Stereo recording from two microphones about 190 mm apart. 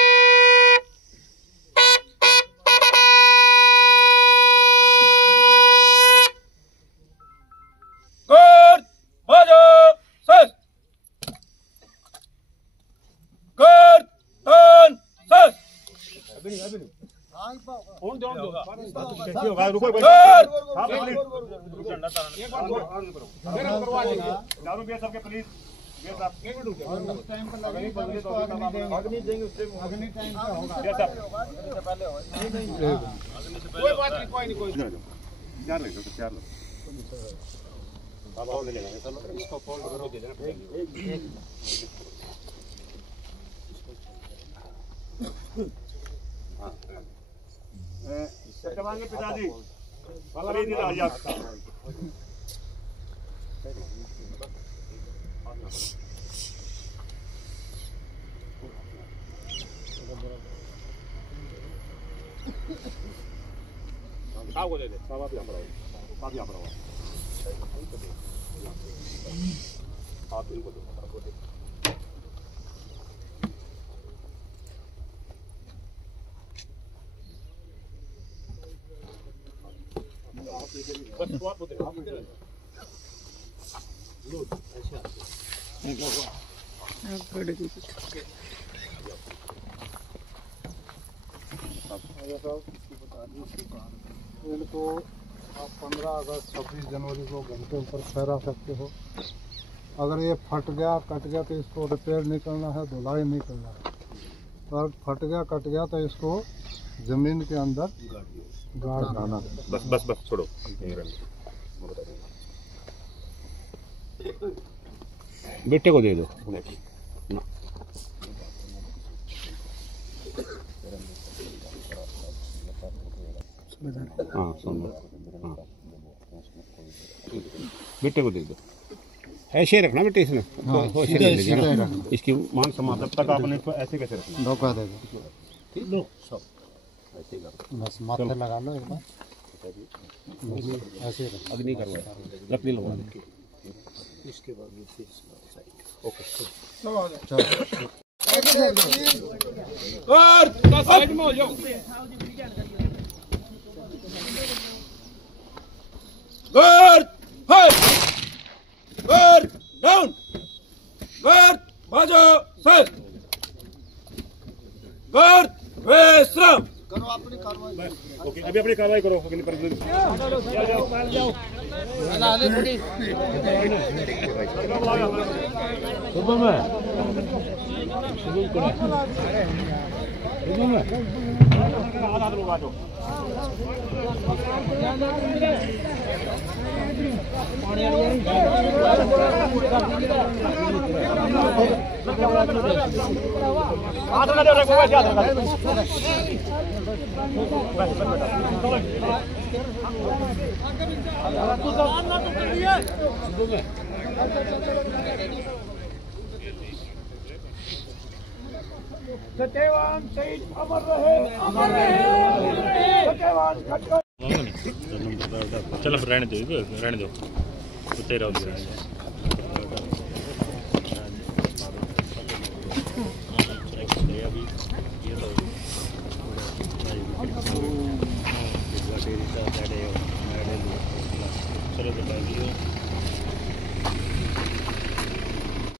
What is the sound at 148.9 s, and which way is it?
Speech, 5° left (ahead or behind).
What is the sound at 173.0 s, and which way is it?
Speech, 70° left (ahead or behind).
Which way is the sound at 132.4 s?
30° right (ahead or behind).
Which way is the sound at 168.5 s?
50° right (ahead or behind).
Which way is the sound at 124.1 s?
20° right (ahead or behind).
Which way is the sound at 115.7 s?
50° right (ahead or behind).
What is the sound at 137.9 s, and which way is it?
Speech, 30° left (ahead or behind).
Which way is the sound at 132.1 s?
45° right (ahead or behind).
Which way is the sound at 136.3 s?
35° right (ahead or behind).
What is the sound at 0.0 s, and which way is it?
Music, 75° left (ahead or behind).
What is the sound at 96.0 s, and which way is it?
Speech, centre (ahead or behind).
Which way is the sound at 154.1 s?
5° left (ahead or behind).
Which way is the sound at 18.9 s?
10° left (ahead or behind).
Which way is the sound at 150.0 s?
30° left (ahead or behind).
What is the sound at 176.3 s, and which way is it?
Speech, 10° left (ahead or behind).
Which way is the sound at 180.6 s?
55° right (ahead or behind).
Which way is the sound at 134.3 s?
25° left (ahead or behind).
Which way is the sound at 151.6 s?
70° right (ahead or behind).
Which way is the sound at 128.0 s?
25° right (ahead or behind).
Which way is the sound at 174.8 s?
5° left (ahead or behind).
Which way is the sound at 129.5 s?
55° right (ahead or behind).